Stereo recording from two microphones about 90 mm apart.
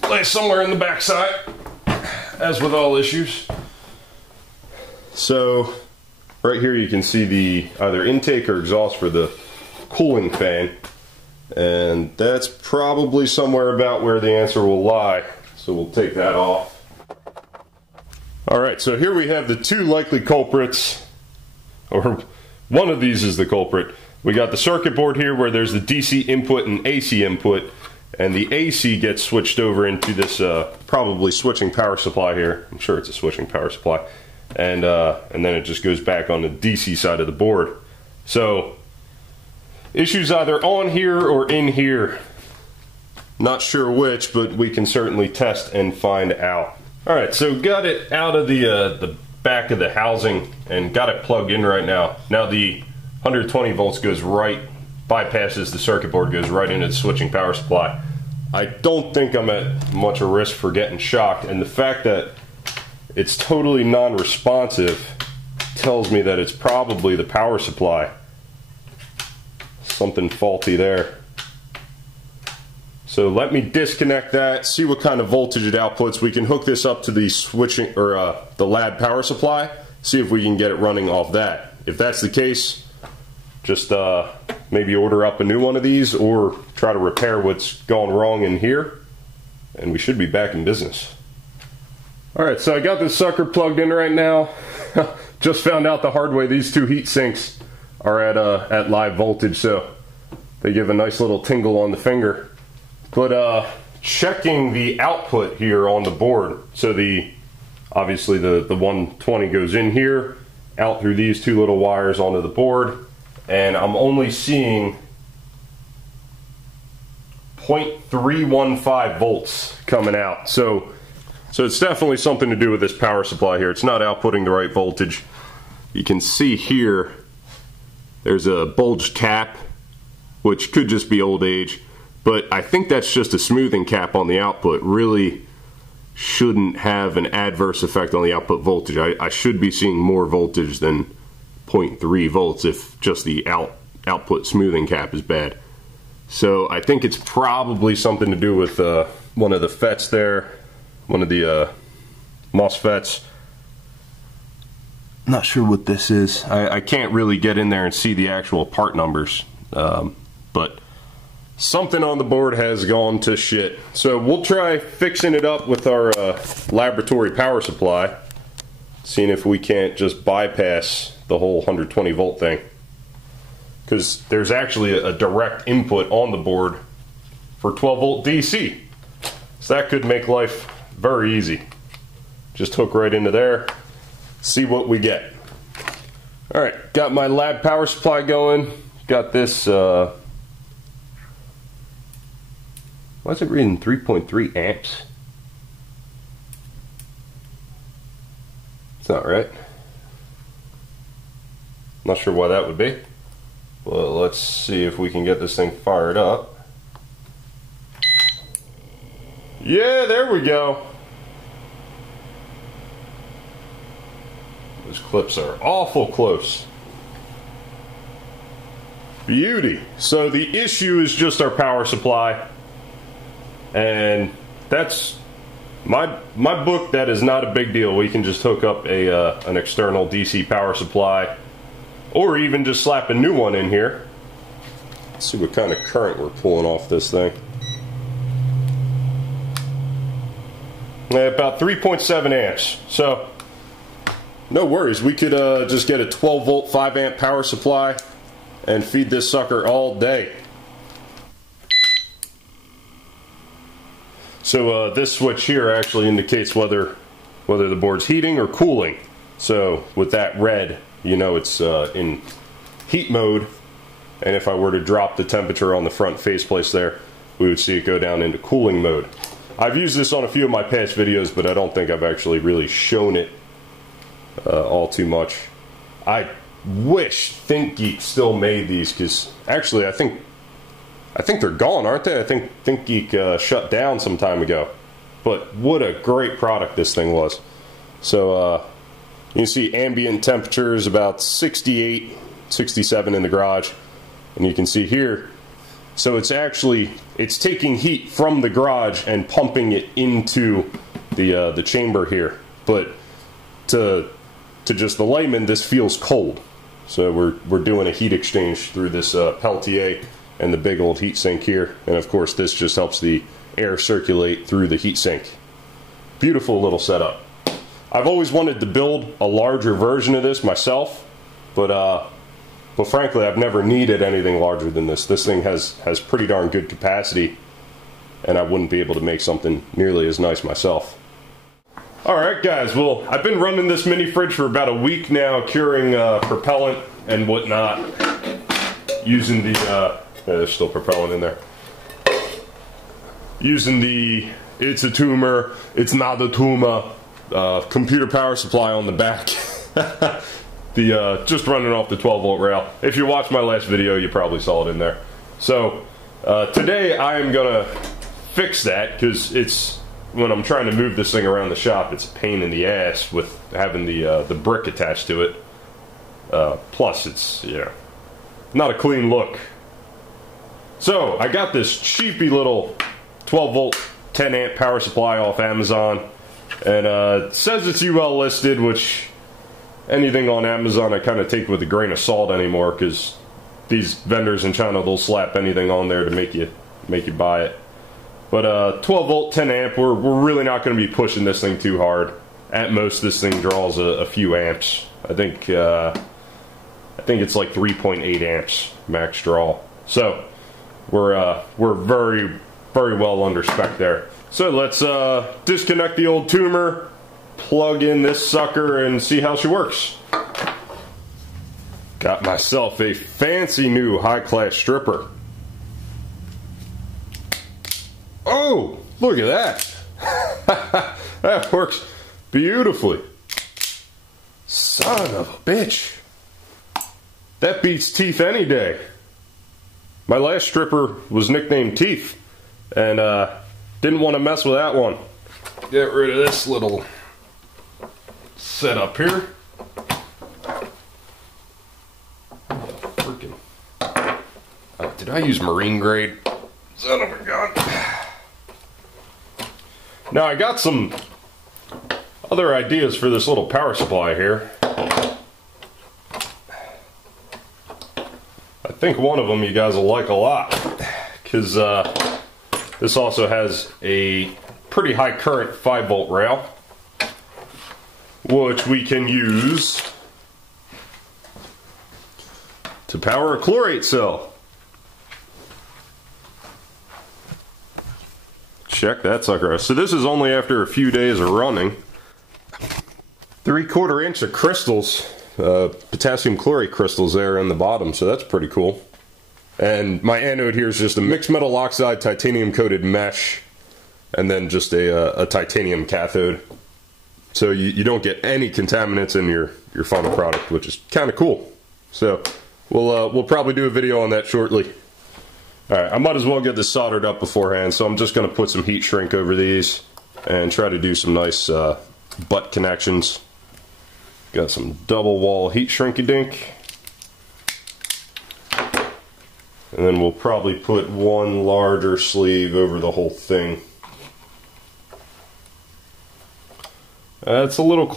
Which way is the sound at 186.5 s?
30° left (ahead or behind).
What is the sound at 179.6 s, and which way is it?
Speech, 15° left (ahead or behind).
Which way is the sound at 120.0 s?
35° right (ahead or behind).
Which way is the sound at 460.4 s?
Centre (ahead or behind).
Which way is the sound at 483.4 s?
30° right (ahead or behind).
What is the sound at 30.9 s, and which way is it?
Speech, 40° left (ahead or behind).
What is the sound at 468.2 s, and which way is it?
Speech, 15° left (ahead or behind).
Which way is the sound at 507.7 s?
30° left (ahead or behind).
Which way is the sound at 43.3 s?
50° left (ahead or behind).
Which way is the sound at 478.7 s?
25° left (ahead or behind).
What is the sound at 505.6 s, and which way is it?
Speech, 35° left (ahead or behind).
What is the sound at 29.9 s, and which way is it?
Speech, 5° left (ahead or behind).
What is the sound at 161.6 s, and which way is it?
Speech, 50° left (ahead or behind).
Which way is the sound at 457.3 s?
Centre (ahead or behind).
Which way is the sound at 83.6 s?
25° left (ahead or behind).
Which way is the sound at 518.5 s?
15° right (ahead or behind).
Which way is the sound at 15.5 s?
55° left (ahead or behind).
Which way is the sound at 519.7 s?
15° left (ahead or behind).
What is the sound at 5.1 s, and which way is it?
Speech, 50° left (ahead or behind).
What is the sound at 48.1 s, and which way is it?
Speech, 10° left (ahead or behind).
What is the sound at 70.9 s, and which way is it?
Finger snapping, centre (ahead or behind).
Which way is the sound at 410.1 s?
10° left (ahead or behind).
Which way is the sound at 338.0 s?
5° left (ahead or behind).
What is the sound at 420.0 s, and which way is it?
Gasp, 25° left (ahead or behind).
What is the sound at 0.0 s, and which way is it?
Speech, 5° left (ahead or behind).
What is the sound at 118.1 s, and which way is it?
Speech, 10° right (ahead or behind).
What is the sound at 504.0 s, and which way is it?
Speech, 35° right (ahead or behind).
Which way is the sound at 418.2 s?
30° left (ahead or behind).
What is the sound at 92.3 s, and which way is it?
A man's voice, 30° right (ahead or behind).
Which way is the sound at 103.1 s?
35° right (ahead or behind).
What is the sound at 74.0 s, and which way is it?
Speech, 35° left (ahead or behind).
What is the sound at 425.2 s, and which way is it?
A man's voice, 30° left (ahead or behind).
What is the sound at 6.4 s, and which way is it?
Speech, 40° left (ahead or behind).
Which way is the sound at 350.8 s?
25° left (ahead or behind).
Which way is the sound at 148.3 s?
30° left (ahead or behind).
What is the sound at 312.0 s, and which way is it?
Speech, 35° left (ahead or behind).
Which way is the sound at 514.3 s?
20° left (ahead or behind).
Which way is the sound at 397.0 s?
20° left (ahead or behind).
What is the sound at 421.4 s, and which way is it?
Speech, 25° left (ahead or behind).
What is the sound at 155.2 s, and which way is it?
Speech, 35° left (ahead or behind).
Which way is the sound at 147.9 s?
10° left (ahead or behind).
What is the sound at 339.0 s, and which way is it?
Speech, 20° left (ahead or behind).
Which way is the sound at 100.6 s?
30° right (ahead or behind).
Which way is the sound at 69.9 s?
25° left (ahead or behind).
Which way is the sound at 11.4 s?
55° left (ahead or behind).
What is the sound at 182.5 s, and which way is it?
Speech, 10° left (ahead or behind).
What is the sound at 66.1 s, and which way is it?
Speech, 25° left (ahead or behind).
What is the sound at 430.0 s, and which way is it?
A man's voice, 30° left (ahead or behind).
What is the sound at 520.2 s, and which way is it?
Speech, 30° left (ahead or behind).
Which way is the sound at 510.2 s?
45° left (ahead or behind).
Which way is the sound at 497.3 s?
40° right (ahead or behind).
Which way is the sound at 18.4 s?
45° left (ahead or behind).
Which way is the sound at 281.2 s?
35° left (ahead or behind).